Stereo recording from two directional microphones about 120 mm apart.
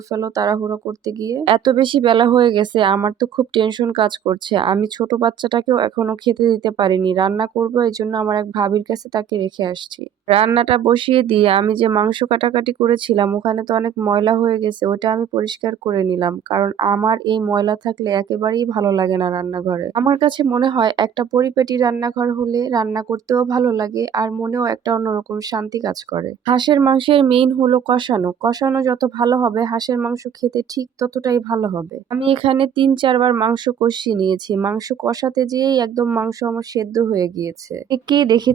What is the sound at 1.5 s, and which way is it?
A woman's voice, 40° right (ahead or behind).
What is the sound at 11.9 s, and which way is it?
A woman's voice, 35° right (ahead or behind).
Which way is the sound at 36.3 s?
30° right (ahead or behind).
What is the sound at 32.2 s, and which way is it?
Speech, 50° right (ahead or behind).